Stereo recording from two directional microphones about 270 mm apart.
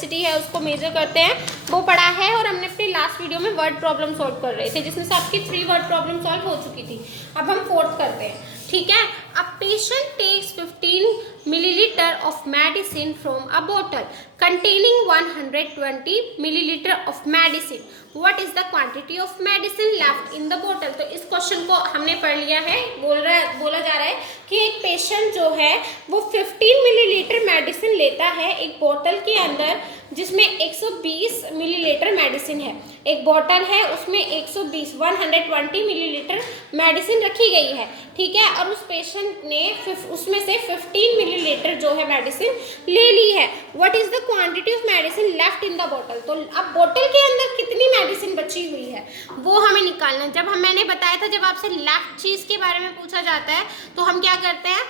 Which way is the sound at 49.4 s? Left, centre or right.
Right.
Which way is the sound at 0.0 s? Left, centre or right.
Centre.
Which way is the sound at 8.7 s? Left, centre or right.
Right.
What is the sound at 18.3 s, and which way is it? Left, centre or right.
A woman's voice, right.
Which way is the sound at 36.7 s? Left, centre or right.
Centre.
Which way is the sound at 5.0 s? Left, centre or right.
Right.